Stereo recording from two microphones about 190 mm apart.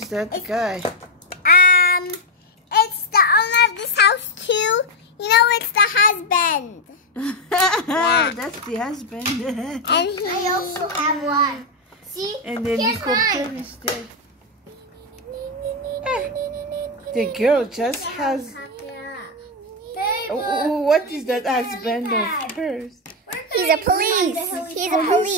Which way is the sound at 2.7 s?
55° left (ahead or behind).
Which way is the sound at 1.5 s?
50° left (ahead or behind).